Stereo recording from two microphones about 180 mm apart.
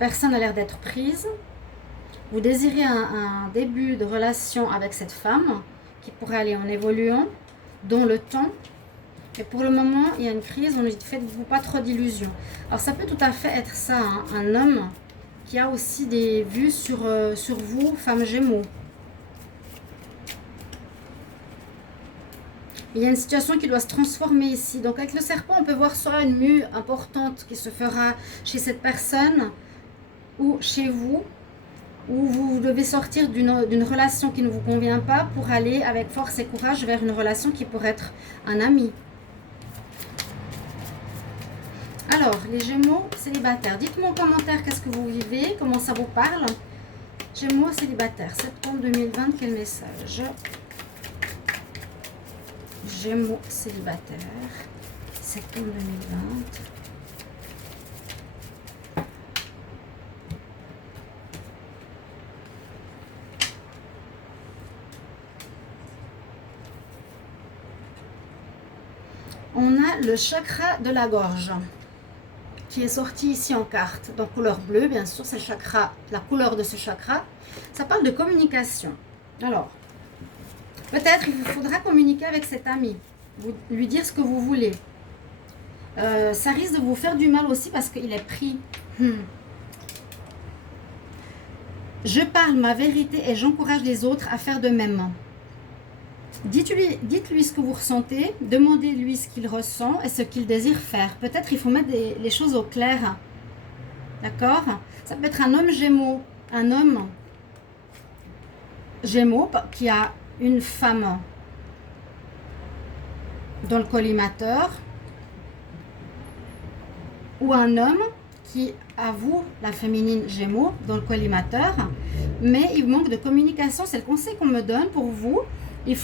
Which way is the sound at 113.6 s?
45° right (ahead or behind).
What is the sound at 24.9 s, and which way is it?
A woman's voice, 65° right (ahead or behind).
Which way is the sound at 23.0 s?
65° right (ahead or behind).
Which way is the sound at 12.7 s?
65° right (ahead or behind).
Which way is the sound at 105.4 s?
45° right (ahead or behind).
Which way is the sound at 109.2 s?
45° right (ahead or behind).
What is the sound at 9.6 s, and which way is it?
A woman's voice, 70° right (ahead or behind).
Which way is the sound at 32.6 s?
65° right (ahead or behind).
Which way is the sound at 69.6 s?
65° right (ahead or behind).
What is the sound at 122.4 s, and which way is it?
A woman's voice, 45° right (ahead or behind).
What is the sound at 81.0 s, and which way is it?
A woman's voice, 65° right (ahead or behind).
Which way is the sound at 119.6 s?
45° right (ahead or behind).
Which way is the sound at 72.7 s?
70° right (ahead or behind).